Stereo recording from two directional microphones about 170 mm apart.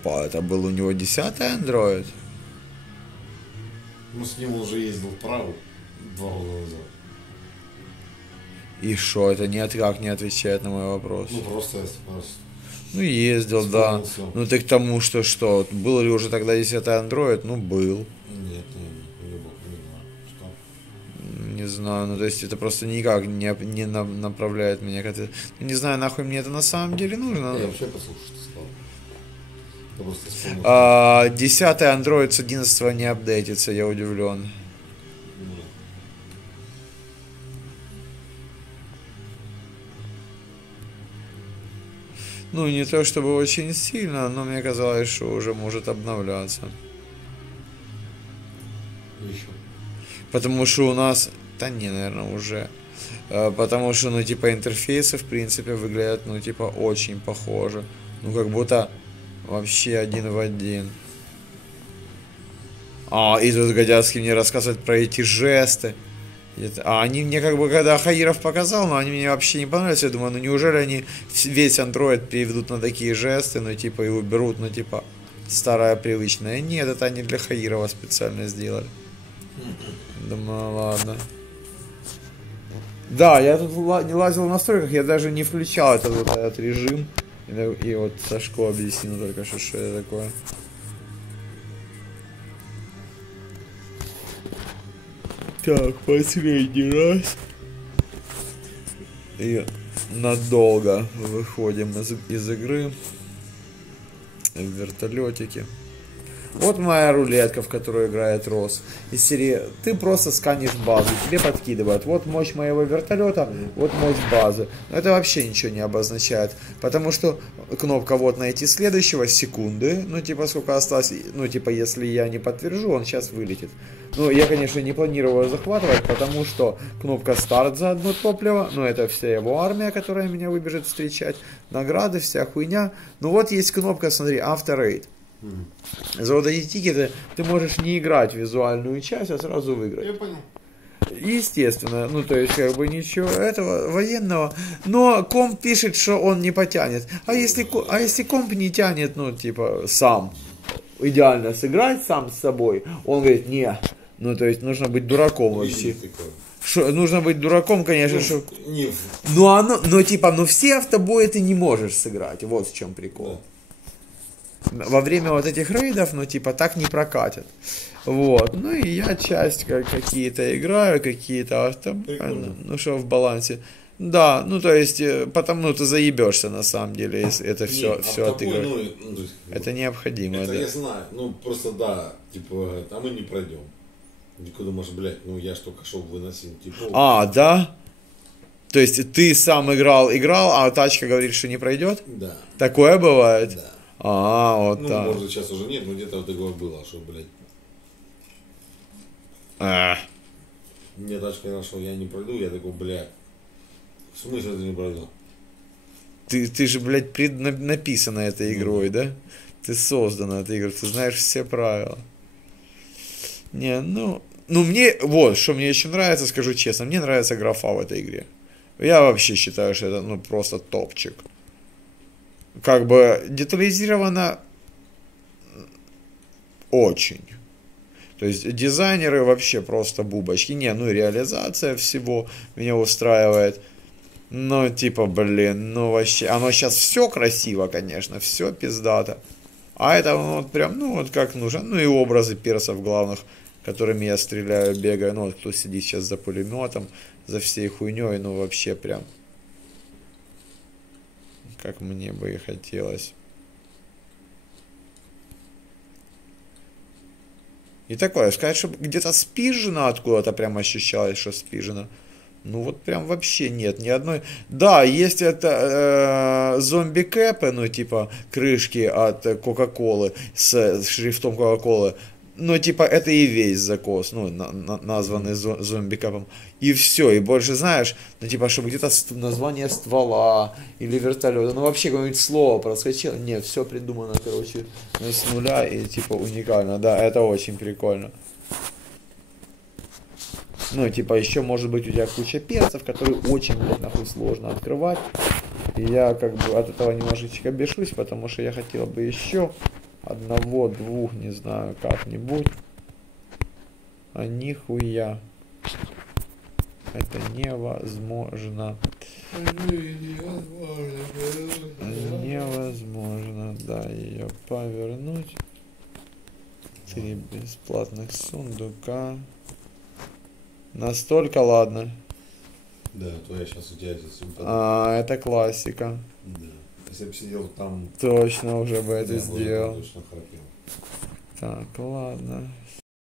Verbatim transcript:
Это был у него десятый Android? Ну, с ним он уже ездил вправо два года назад. И что, это никак не отвечает на мой вопрос? Ну, просто... Ну, ездил, да. Ну, ты к тому, что что? Был ли уже тогда десятый Android? Ну, был. Нет, не, не был, не знаю. Что? Не знаю, ну, то есть это просто никак не, не направляет меня к этому. Не знаю, нахуй мне это на самом деле нужно. Я вообще послушаю, что ты сказал. А, десятый Android с одиннадцатого не апдейтится, я удивлен. Ну, не то чтобы очень сильно, но мне казалось, что уже может обновляться. Еще. Потому что у нас... Да не, наверное, уже. Потому что, ну, типа, интерфейсы, в принципе, выглядят, ну, типа, очень похожи. Ну, как будто... Вообще один в один. А, и тут Годяцкий мне рассказывает про эти жесты. Это, а они мне как бы, когда Хаиров показал, но они мне вообще не понравились. Я думаю, ну неужели они весь Android переведут на такие жесты, ну типа и уберут, ну типа старое привычное. Нет, это они для Хаирова специально сделали. Думаю, ладно. Да, я тут не лазил в настройках, я даже не включал этот, вот этот режим. И, и вот Сашко объяснил только что, что это такое. Так, последний раз. И надолго выходим из, из игры. В вертолетике. Вот моя рулетка, в которую играет Рос. Из серии ты просто сканишь базу, тебе подкидывают. Вот мощь моего вертолета, вот мощь базы. Но это вообще ничего не обозначает. Потому что кнопка вот найти следующего секунды. Ну типа сколько осталось. Ну типа если я не подтвержу, он сейчас вылетит. Ну я конечно не планировал захватывать, потому что кнопка старт за одно топливо. Ну это вся его армия, которая меня выбежит встречать. Награды, вся хуйня. Ну вот есть кнопка, смотри, авторейд. За вот эти тикеты ты можешь не играть в визуальную часть, а сразу выиграть. Я понял. Естественно, ну то есть как бы ничего этого военного. Но комп пишет, что он не потянет. А если, а если комп не тянет, ну типа сам идеально сыграть сам с собой, он говорит, не. Ну то есть нужно быть дураком вообще. Шо, нужно быть дураком, конечно, ну, что... Ну, оно, но типа, ну все автобои ты не можешь сыграть. Вот в чем прикол. Да. Во время вот этих рейдов, ну, типа, так не прокатят. Вот. Ну, и я часть как, какие-то играю, какие-то авто... Ну, что в балансе. Да, ну, то есть, потому ну, ты заебешься, на самом деле, если это все, Нет, все отыгрывать. Ну, ну, есть, это необходимо. Это да. Я знаю. Ну, просто, да, типа, там мы не пройдем. И ты думаешь, блядь, ну я ж только шел выносил типа. А, да? То есть ты сам играл, играл, а тачка говорит, что не пройдет? Да. Такое бывает? Да. А, вот ну, так. Ну, может, сейчас уже нет, но где-то вот такое было, что, блядь. А. Мне тачка нашел, я не пройду, я такой, блядь. В смысле ты не пройду? Ты, ты же, блядь, пред, написано этой игрой, mm-hmm. да? Ты создана этой игрой, ты знаешь все правила. Не, ну... Ну, мне... Вот, что мне еще нравится, скажу честно, мне нравится графа в этой игре. Я вообще считаю, что это, ну, просто топчик. Как бы детализировано очень. То есть дизайнеры вообще просто бубочки. Не, ну и реализация всего меня устраивает. Ну, типа, блин, ну вообще... Оно сейчас все красиво, конечно, все пиздато. А это ну, вот прям, ну вот как нужно. Ну и образы персов главных, которыми я стреляю, бегаю. Ну вот кто сидит сейчас за пулеметом, за всей хуйней, ну вообще прям... Как мне бы и хотелось. И такое, сказать, что где-то спижено откуда-то прям ощущалось, что спижено. Ну вот прям вообще нет, ни одной. Да, есть это э, зомби-кэпы, ну типа крышки от Кока-Колы с шрифтом Кока-Колы. Ну типа это и весь закос, ну на, на, названный зомби-кэпом. И все, и больше знаешь, ну типа чтобы где-то название ствола или вертолета, ну вообще какое-нибудь слово проскочило. Нет, все придумано, короче, с нуля и типа уникально, да, это очень прикольно. Ну, типа, еще может быть у тебя куча перцев, которые очень, блядь, нахуй сложно открывать. И я, как бы, от этого немножечко бешусь, потому что я хотел бы еще одного, двух, не знаю, как-нибудь. А нихуя. Это невозможно. Невозможно, да, ее повернуть. Три бесплатных сундука. Настолько ладно. Да, то я сейчас у тебя здесь. А, это классика. Да. Если бы сидел там. Точно уже бы это сделал. Точно храпел. Так, ладно.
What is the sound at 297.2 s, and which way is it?
Speech, 10° right (ahead or behind).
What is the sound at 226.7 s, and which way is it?
Speech, 15° right (ahead or behind).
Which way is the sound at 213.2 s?
15° right (ahead or behind).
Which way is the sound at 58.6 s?
15° right (ahead or behind).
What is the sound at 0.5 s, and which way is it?
Speech, 10° right (ahead or behind).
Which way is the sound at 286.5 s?
25° left (ahead or behind).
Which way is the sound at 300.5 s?
5° right (ahead or behind).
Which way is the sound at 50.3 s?
15° right (ahead or behind).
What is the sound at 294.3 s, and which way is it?
Speech, 10° right (ahead or behind).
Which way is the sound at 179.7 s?
10° right (ahead or behind).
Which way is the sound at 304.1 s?
10° right (ahead or behind).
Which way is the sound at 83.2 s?
Centre (ahead or behind).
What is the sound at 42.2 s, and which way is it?
Speech, 15° right (ahead or behind).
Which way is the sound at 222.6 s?
15° right (ahead or behind).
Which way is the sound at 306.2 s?
10° right (ahead or behind).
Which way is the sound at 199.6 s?
10° right (ahead or behind).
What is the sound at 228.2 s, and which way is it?
Speech, 15° right (ahead or behind).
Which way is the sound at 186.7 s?
10° right (ahead or behind).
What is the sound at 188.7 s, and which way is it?
A man's voice, 10° right (ahead or behind).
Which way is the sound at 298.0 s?
5° left (ahead or behind).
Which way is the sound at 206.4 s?
15° right (ahead or behind).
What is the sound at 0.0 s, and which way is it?
Speech, 5° left (ahead or behind).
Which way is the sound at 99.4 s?
Centre (ahead or behind).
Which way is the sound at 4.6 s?
30° left (ahead or behind).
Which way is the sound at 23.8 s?
10° right (ahead or behind).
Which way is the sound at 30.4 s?
10° right (ahead or behind).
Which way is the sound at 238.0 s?
15° right (ahead or behind).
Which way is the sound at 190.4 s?
15° right (ahead or behind).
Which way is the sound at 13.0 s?
10° right (ahead or behind).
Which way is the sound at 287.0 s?
Centre (ahead or behind).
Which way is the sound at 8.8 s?
10° right (ahead or behind).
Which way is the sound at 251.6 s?
15° right (ahead or behind).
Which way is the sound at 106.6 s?
5° right (ahead or behind).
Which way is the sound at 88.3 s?
5° right (ahead or behind).